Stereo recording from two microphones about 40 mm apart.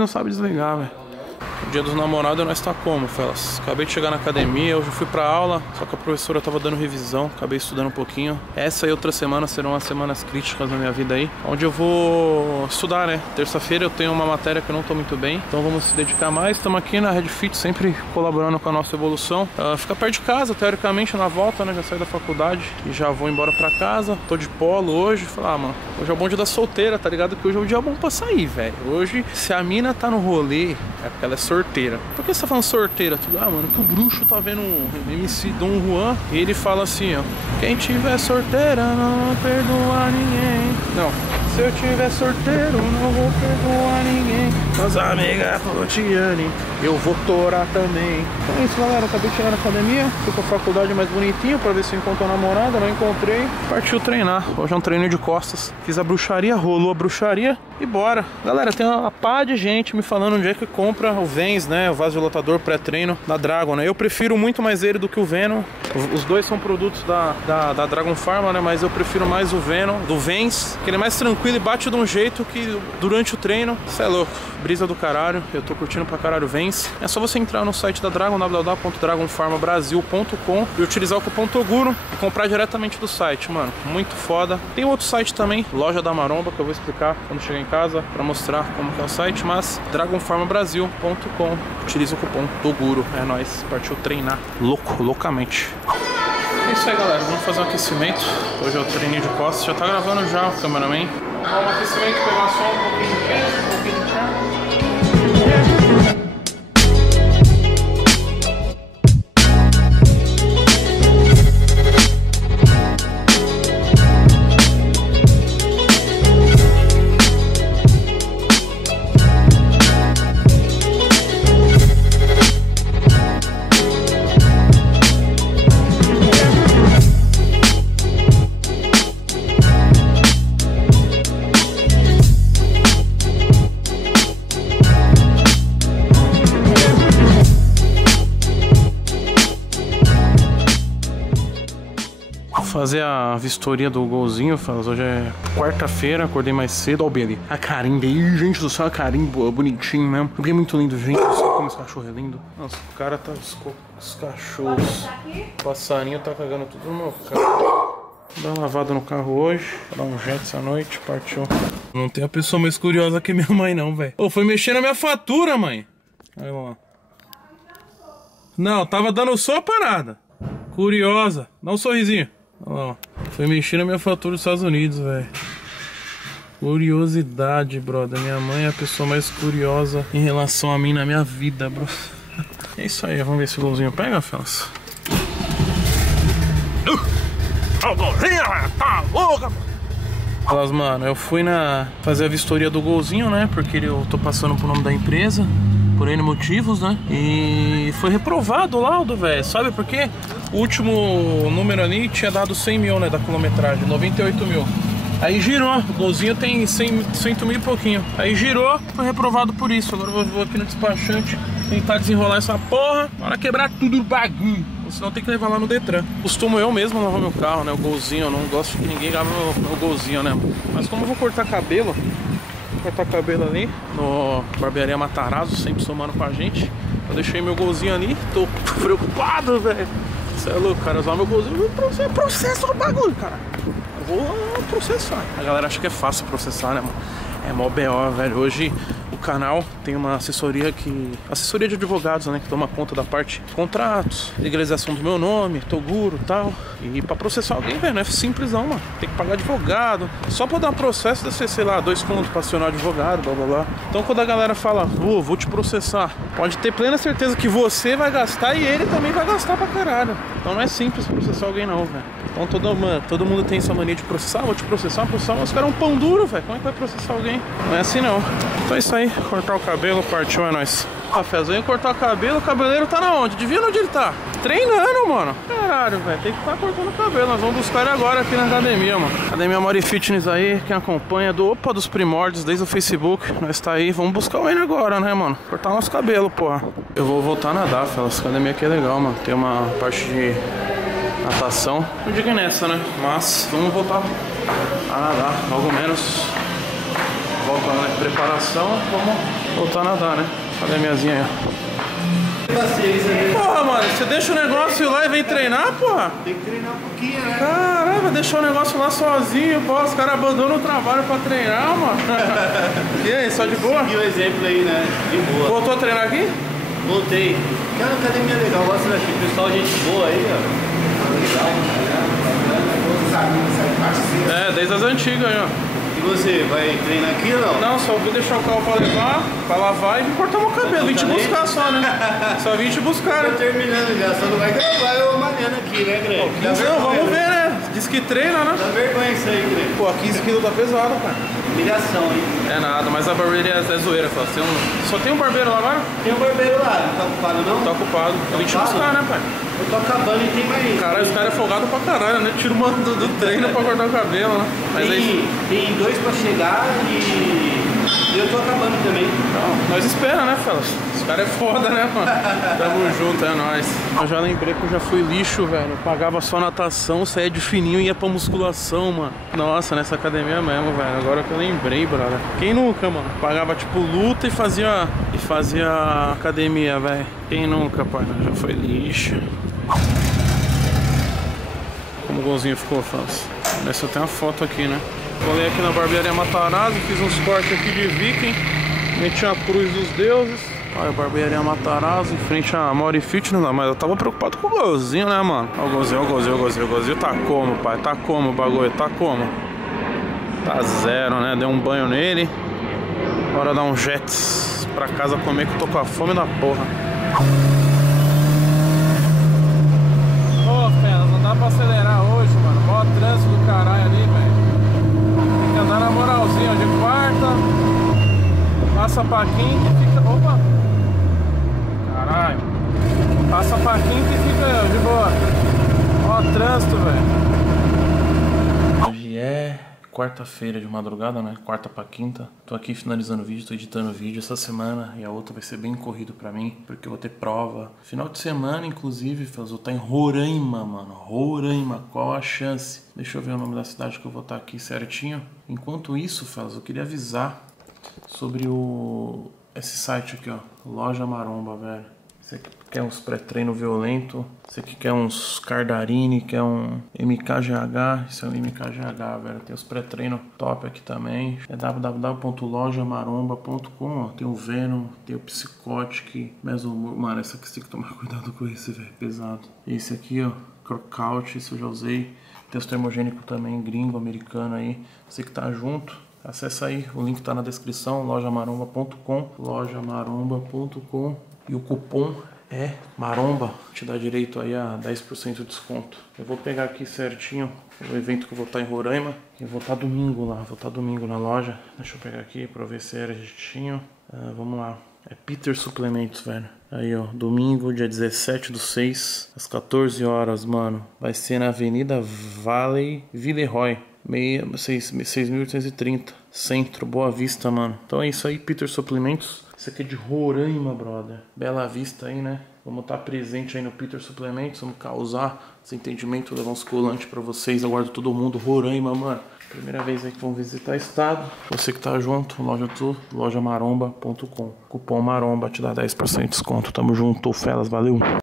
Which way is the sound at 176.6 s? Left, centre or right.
Centre.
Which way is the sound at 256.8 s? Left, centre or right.
Left.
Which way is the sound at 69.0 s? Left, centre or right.
Centre.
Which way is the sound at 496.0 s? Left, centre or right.
Centre.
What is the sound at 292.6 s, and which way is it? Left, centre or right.
Speech, centre.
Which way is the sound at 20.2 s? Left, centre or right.
Right.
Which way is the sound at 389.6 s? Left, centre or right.
Centre.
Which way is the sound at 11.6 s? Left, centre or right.
Centre.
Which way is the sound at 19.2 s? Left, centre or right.
Centre.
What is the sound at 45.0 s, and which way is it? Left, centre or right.
Speech, centre.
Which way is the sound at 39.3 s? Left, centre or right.
Left.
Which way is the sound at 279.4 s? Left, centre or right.
Centre.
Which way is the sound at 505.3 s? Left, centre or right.
Centre.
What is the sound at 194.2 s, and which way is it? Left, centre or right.
Speech, centre.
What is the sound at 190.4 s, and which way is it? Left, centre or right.
Speech, centre.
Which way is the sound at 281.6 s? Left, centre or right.
Centre.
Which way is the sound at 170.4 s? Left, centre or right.
Right.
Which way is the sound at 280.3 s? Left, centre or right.
Centre.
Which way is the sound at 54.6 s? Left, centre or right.
Centre.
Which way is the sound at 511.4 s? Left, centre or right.
Centre.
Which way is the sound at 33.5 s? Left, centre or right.
Right.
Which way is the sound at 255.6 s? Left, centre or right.
Centre.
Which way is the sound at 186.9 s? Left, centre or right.
Centre.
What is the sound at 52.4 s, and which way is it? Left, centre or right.
Speech, centre.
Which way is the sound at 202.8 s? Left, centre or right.
Centre.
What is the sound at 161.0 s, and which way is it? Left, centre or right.
Speech, centre.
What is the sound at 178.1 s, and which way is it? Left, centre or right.
Speech, centre.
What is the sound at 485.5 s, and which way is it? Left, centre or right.
Speech, right.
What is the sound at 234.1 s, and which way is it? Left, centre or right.
Speech, centre.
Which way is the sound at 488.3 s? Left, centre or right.
Centre.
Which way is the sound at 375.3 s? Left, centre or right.
Centre.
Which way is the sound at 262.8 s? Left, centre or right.
Centre.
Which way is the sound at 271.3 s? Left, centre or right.
Centre.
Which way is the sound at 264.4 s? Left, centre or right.
Left.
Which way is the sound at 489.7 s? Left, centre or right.
Right.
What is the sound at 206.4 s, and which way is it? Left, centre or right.
Speech, centre.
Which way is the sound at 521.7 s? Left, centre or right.
Centre.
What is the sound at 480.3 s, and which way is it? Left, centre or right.
Speech, centre.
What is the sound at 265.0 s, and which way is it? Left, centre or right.
Speech, centre.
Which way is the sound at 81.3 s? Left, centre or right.
Right.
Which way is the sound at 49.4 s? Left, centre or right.
Right.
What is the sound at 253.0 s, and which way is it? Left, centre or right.
Speech, centre.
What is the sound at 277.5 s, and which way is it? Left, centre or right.
Speech, centre.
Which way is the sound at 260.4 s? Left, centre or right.
Centre.